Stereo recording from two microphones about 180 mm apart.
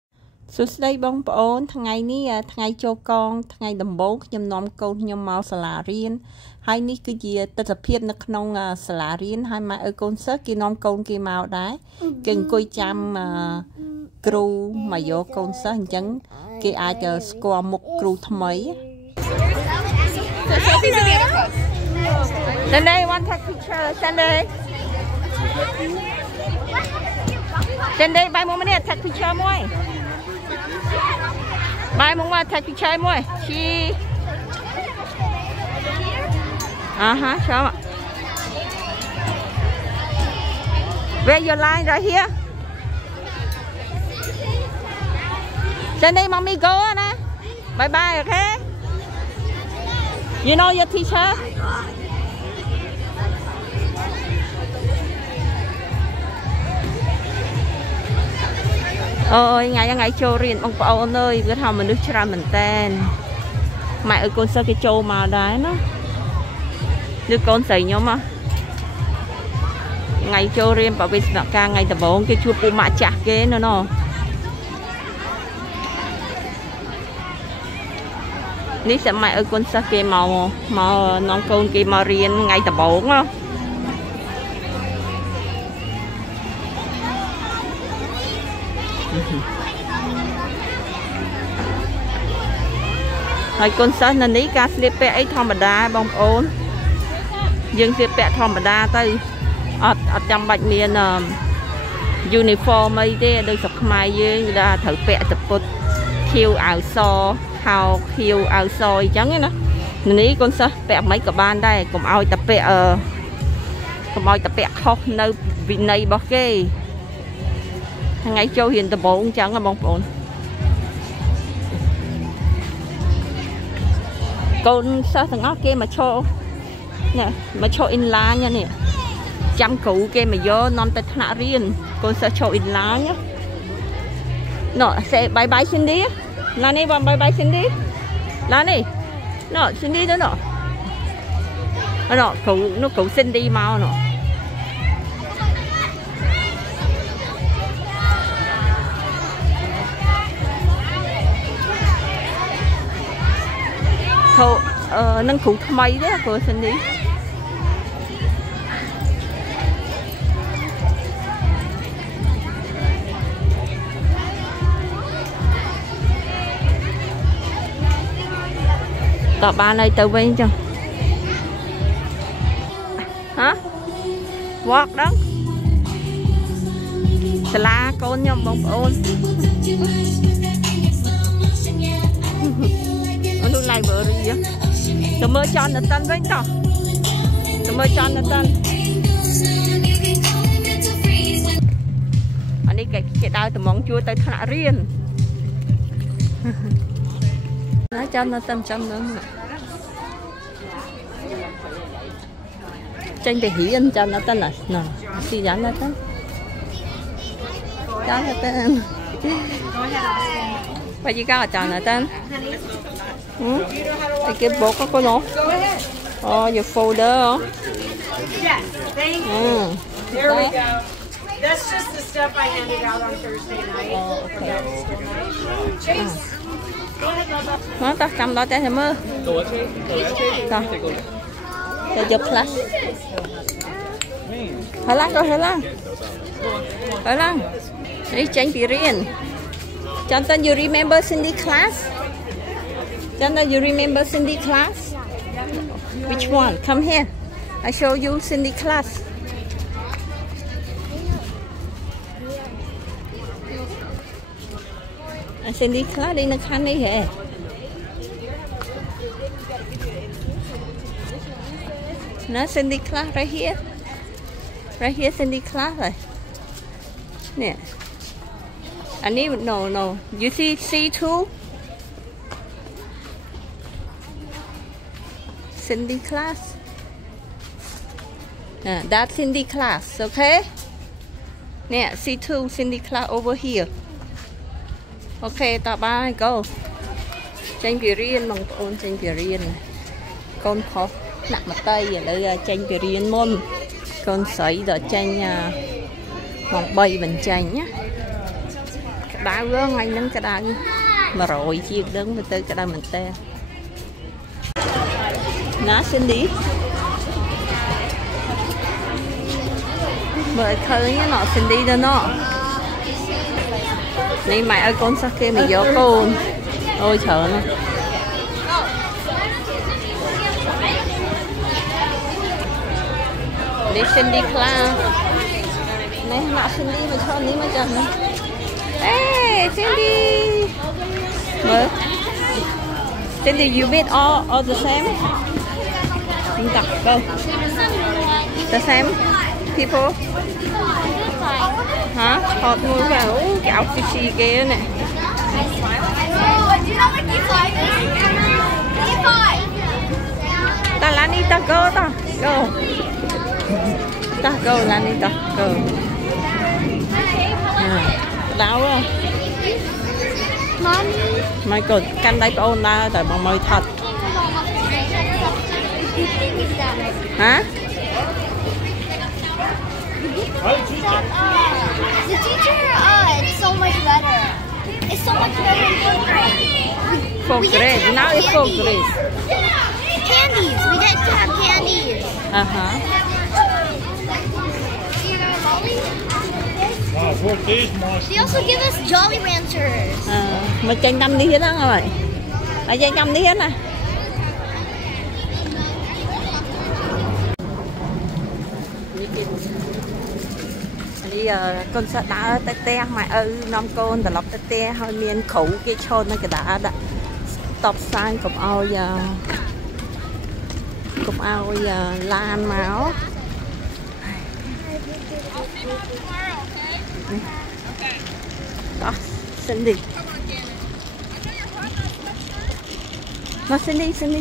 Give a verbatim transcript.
สุดท้ายบองปอนทั้งไงนี่ทั้งไงโจกองทั้งไงดำโบกยำน้อมโกยำเมาสลาเรียนให้นี่คือเยี่ยตัดเพียบนักนองสลาเรียนให้มาเออคนเสิร์กิน้อมโกนกี่เมาได้เก่งกุยจำครูมาโยคนเสิร์จังกี่อาจจะสกอร์มุกครูทำไมSunday want take picture Sunday Sunday bài mông này take picture môi bài mông mà take picture môi chi à ha sao where your line right here Sunday mommy go nè bye bye okay you know your teacher ôi ngày ngày châu riêng ông bảo ơi cứ thầm mình nước ra mình tên mẹ ơi con sao cái châu mà đấy nó đứa con sấy nhau mà ngày châu riêng bảo bây giờ ca ngày tập bốn cái chua pu mạ chả kế nữa nó ní sẽ mẹ ơi con sao cái màu màu non con cái màu riêng ngày tập bốn khôngហើយកូនសិស្សនៅនេះការស្លៀកពាក់អីធម្មតាបងប្អូនយើងស្លៀកពាក់ធម្មតាទៅអត់អត់ចាំបាច់មាន uniform អីទេដូចស្រុកខ្មែរយើងថាត្រូវពាក់តពុតខៀវអាវសខោខៀវអាវសអញ្ចឹងណានេះកូនសិស្សពាក់មិនក៏បានដែរកុំឲ្យតែពាក់អឺកុំឲ្យតែពាក់ខុសនៅវិន័យរបស់គេថ្ងៃចូលរៀនដំបូងអញ្ចឹងបងប្អូនកូនសិស្សទាំងអស់គេមកឈរនេះមកឈរអ៊ីនឡាញនេះចាំគ្រូគេមកយកនាំទៅថ្នាក់រៀនកូនសិស្សឈរអ៊ីនឡាញណ៎ say bye bye Cindy ឡានេះបង bye bye Cindy ឡានេះណ៎ Cindy ទៅណ៎ណ៎គ្រូនោះគ្រូ Cindy មកណ៎នឹងគ្រូថ្មីទេគ្រូសិននេះតើបានហើយទៅវិញចុះហ៎វ៉កដឹងសាលាកូនខ្ញុំបងប្អូនអនុឡៃវើរីទៅមើលចន់តាន់វិញតោះទៅមើលចន់តាន់អានេះគេគេដើរតំងជួទៅថ្នាក់រៀនណាចន់តាន់ចន់ហ្នឹងចេញទៅរៀនចន់តាន់ណាទីយ៉ាងណាតាន់ចន់តាន់bây giờ cao ở tròn là tên ừ. cái bột có có nó oh your folder hả yes thank you mm. there we go that's just the stuff I handed out on Thursday night oh, okay. Chase nó ta cầm đó tên mơ Cho plus. Hơi lăng rồi, hơi lăng. Hơi lăng. Đi tránh bị riêng. Jonathan, you remember Cindy class? Jonathan, you remember Cindy class? Which one? Come here. I show you Cindy class. Cindy class đi nó khăn đi hề. No, Cindy class right here. Right here, Cindy class rồi. Nè. I need no no. You see C two? Cindy class. Uh, that's Cindy class, okay? Nè, C two Cindy class over here. Okay,ต่อไป go. ចេញពីរៀនបងប្អូនចេញពីរៀនកូនផុសដាក់មកតៃឥឡូវចេញពីរៀនមុនកូនស្រីដល់ចេញម៉ោងបីបញ្ចេញណាក្តៅថ្ងៃហ្នឹងក្តៅone hundredជាងហ្នឹងទៅទៅក្តៅមែនតើណា Cindy មើលឃើញណោះ Cindy ទៅណោះនេះម៉ែឲ្យកូនសិស្សគេមកយកកូនអូយច្រើនណាស់នេះ Cindy class នេះម៉ាក់ Cindy មកឈរនេះមកចាំនេះអេ Cindy មើល Cindy you meet all all the same Stop, go the same people hả hot mua vào cái áo xì xì kia nè ta là đi ta go ta go ta go là đi ta go đau à Michael canh đây ôn ra tại bằng môi thật hả The teacher, uh, it's so much better. It's so much better in fourth grade. Fourth grade. Now it's fourth grade. Candies. We get to have candies. Uh huh. They also give us Jolly Ranchers. À, mình tranh năm đi hết đó rồi. Ở tranh năm đi hết nè. Đi con sợ đá té té mà ơi năm conแต่ lọc té té hơi miên khẩu cái chôn nó cái đá đã stop sign cùng ao giờ cùng ao giờ lan máu đó Cindy nó Cindy Cindy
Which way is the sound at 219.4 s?
15° left (ahead or behind).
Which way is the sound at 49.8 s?
35° left (ahead or behind).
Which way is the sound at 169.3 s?
30° left (ahead or behind).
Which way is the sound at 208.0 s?
20° left (ahead or behind).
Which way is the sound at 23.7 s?
15° left (ahead or behind).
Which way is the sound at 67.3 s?
10° left (ahead or behind).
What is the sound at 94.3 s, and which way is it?
Speech, 20° left (ahead or behind).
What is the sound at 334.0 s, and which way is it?
Speech, 30° left (ahead or behind).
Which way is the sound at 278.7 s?
25° left (ahead or behind).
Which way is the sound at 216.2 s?
10° left (ahead or behind).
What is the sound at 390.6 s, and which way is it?
A woman's voice, 35° left (ahead or behind).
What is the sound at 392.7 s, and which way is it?
A woman's voice, 40° left (ahead or behind).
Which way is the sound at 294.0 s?
20° left (ahead or behind).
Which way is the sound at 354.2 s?
20° left (ahead or behind).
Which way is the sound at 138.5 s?
25° left (ahead or behind).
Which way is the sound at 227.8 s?
5° left (ahead or behind).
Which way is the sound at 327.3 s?
25° left (ahead or behind).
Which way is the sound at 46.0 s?
25° left (ahead or behind).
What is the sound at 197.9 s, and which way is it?
Speech, 10° left (ahead or behind).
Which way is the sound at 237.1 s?
5° left (ahead or behind).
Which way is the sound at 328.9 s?
10° left (ahead or behind).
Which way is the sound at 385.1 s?
55° left (ahead or behind).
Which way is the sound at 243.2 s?
35° left (ahead or behind).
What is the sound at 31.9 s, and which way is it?
Speech, 5° left (ahead or behind).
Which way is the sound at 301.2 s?
25° left (ahead or behind).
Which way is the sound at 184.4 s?
70° left (ahead or behind).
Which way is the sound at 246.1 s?
40° left (ahead or behind).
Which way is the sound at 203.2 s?
10° left (ahead or behind).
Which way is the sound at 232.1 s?
35° left (ahead or behind).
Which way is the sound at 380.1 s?
70° left (ahead or behind).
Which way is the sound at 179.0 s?
70° left (ahead or behind).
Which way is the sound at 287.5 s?
10° left (ahead or behind).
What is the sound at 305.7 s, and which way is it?
Speech, 35° left (ahead or behind).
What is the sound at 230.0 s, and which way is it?
Speech, 40° left (ahead or behind).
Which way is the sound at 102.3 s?
25° left (ahead or behind).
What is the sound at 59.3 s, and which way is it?
Speech, 20° left (ahead or behind).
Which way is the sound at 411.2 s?
25° right (ahead or behind).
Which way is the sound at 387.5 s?
65° left (ahead or behind).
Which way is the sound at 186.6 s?
35° left (ahead or behind).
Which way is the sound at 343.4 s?
10° right (ahead or behind).